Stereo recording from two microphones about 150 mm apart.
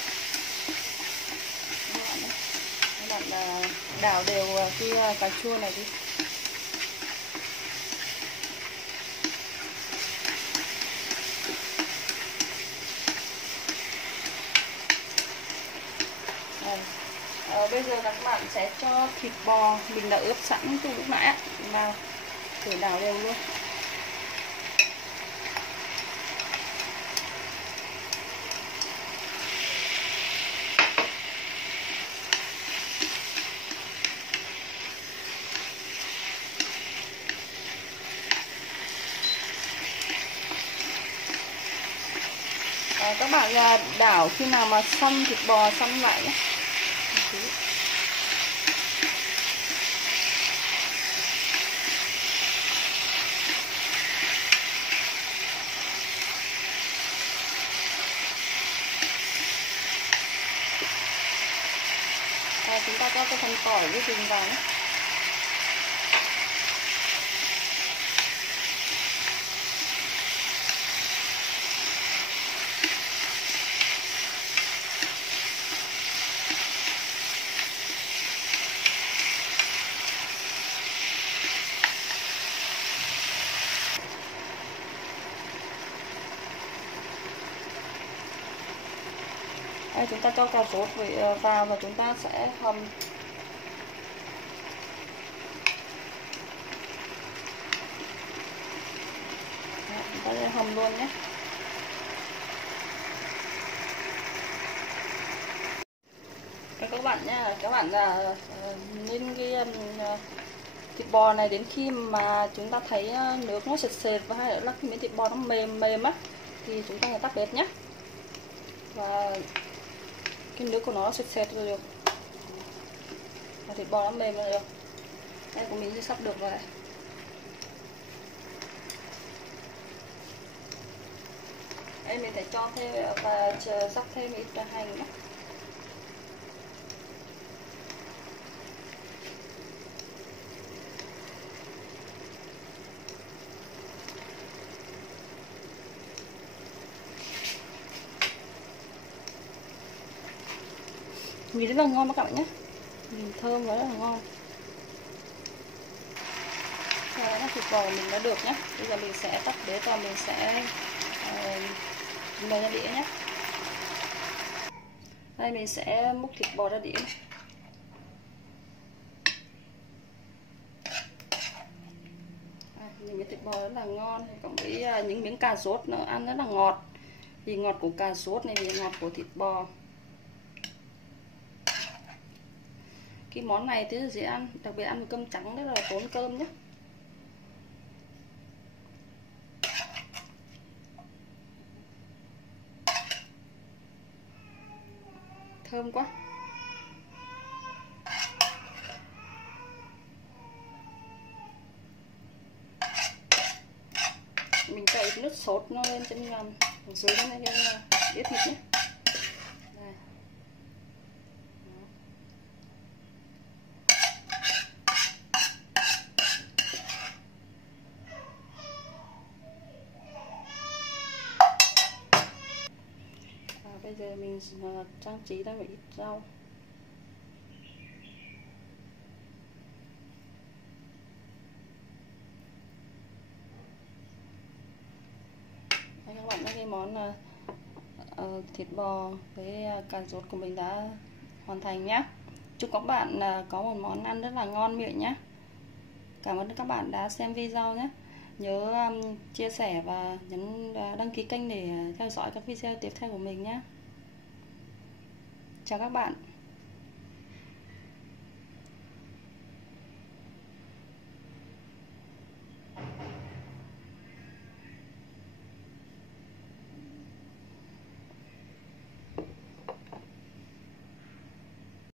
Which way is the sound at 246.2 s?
45° left (ahead or behind).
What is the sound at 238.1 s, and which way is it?
Speech, 35° left (ahead or behind).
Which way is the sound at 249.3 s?
45° left (ahead or behind).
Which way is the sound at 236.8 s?
40° left (ahead or behind).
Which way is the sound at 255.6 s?
45° left (ahead or behind).